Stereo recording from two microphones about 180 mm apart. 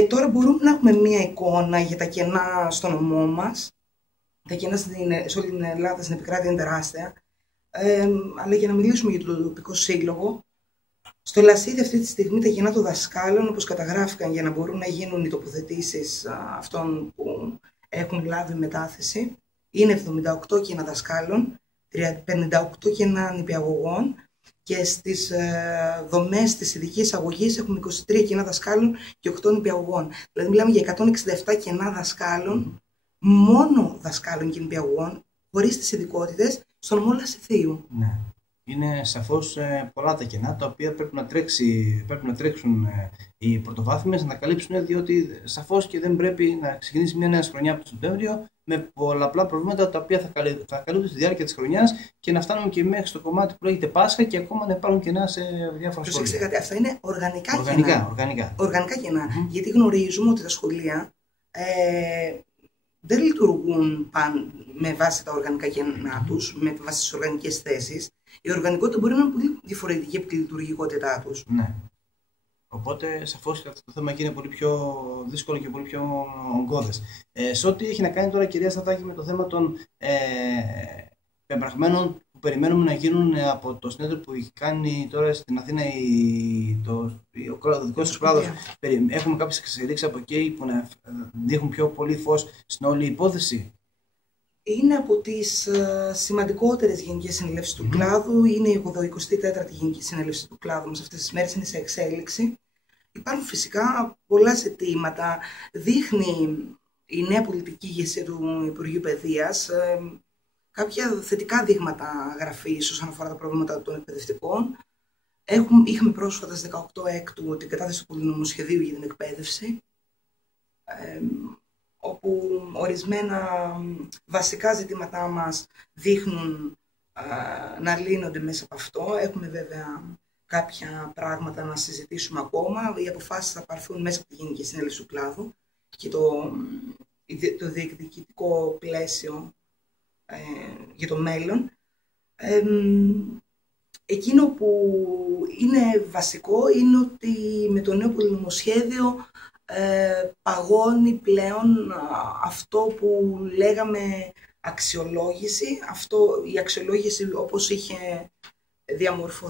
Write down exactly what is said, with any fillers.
Τώρα μπορούμε να έχουμε μία εικόνα για τα κενά στο νομό μας. Τα κενά σε όλη την Ελλάδα, στην επικράτεια είναι τεράστια. Ε, αλλά για να μιλήσουμε για το τοπικό σύλλογο, στο Λασίδι αυτή τη στιγμή τα κενά των δασκάλων, όπως καταγράφηκαν για να μπορούν να γίνουν οι τοποθετήσεις αυτών που έχουν λάβει μετάθεση, είναι εβδομήντα οκτώ κενά δασκάλων, πενήντα οκτώ κενά νηπιαγωγών και στις ε, δομές της ειδικής αγωγής έχουμε είκοσι τρία κενά δασκάλων και οκτώ νηπιαγωγών. Δηλαδή μιλάμε για εκατόν εξήντα επτά κενά δασκάλων, μόνο δασκάλων και νηπιαγωγών, χωρίς τις ειδικότητες, στον νομό Λασιθίου. Ναι. Είναι σαφώς ε, πολλά τα κενά τα οποία πρέπει να, τρέξει, πρέπει να τρέξουν ε, οι πρωτοβάθμιες να τα καλύψουν, διότι σαφώς και δεν πρέπει να ξεκινήσει μια νέα χρονιά από το Σεπτέμβριο με πολλαπλά προβλήματα τα οποία θα, καλύ, θα καλύπτουν στη διάρκεια της χρονιάς και να φτάνουμε και μέχρι στο κομμάτι που λέγεται Πάσχα και ακόμα να υπάρχουν κενά σε διάφορα σχολεία. Προσέξτε κάτι, αυτά είναι οργανικά, οργανικά κενά. Οργανικά, οργανικά κενά. Mm-hmm. Γιατί γνωρίζουμε ότι τα σχολεία ε, δεν λειτουργούν παν με βάση τα οργανικά κενά τους, με βάση τις οργανικές θέσεις. Η οργανικότητα μπορεί να είναι πολύ διαφορετική από τη λειτουργικότητά τους. Ναι. Οπότε, σαφώς αυτό το θέμα είναι πολύ πιο δύσκολο και πολύ πιο ογκώδες. Ε, σε ό,τι έχει να κάνει τώρα, κυρία Σταθάκη, με το θέμα των ε, πεμπραγμένων που περιμένουμε να γίνουν από το συνέδριο που έχει κάνει τώρα στην Αθήνα η, το, ο δικός του κλάδος. Έχουμε κάποιες εξελίξεις από εκεί που να δείχνουν πιο πολύ φως στην όλη υπόθεση. Είναι από τις uh, σημαντικότερες γενικές συνελεύσεις του mm. κλάδου. Είναι η εικοστή τέταρτη γενική συνέλευση του κλάδου μας αυτές τις μέρες, είναι σε εξέλιξη. Υπάρχουν φυσικά πολλά ζητήματα. Δείχνει η νέα πολιτική ηγεσία του Υπουργείου Παιδείας ε, κάποια θετικά δείγματα γραφής όσον αφορά τα προβλήματα των εκπαιδευτικών. Έχουμε, είχαμε πρόσφατα στις δεκαοκτώ Έκτου την κατάθεση του πολυνομοσχεδίου για την εκπαίδευση, ε, όπου ορισμένα βασικά ζητήματά μας δείχνουν α, να λύνονται μέσα από αυτό. Έχουμε βέβαια κάποια πράγματα να συζητήσουμε ακόμα. Οι αποφάσεις θα πάρθουν μέσα από τη Γενική Συνέλευση του Κλάδου και το, το διεκδικητικό πλαίσιο ε, για το μέλλον. Ε, εκείνο που είναι βασικό είναι ότι με το νέο πολυνομοσχέδιο Ε, παγώνει πλέον αυτό που λέγαμε αξιολόγηση. Αυτό, η αξιολόγηση όπως είχε διαμορφωθεί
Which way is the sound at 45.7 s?
35° left (ahead or behind).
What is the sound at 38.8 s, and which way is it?
Speech, 35° left (ahead or behind).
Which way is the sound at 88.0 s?
40° left (ahead or behind).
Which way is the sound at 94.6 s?
Centre (ahead or behind).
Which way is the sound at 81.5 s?
35° left (ahead or behind).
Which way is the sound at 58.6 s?
Centre (ahead or behind).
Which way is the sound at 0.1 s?
Centre (ahead or behind).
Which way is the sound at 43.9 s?
35° left (ahead or behind).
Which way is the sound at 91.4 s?
30° left (ahead or behind).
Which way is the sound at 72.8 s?
40° left (ahead or behind).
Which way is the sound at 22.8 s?
Centre (ahead or behind).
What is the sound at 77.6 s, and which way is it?
Speech, 30° left (ahead or behind).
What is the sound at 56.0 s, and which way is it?
A man's voice, centre (ahead or behind).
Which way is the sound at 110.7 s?
Centre (ahead or behind).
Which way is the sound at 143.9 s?
Centre (ahead or behind).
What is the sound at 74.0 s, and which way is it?
Speech, 30° left (ahead or behind).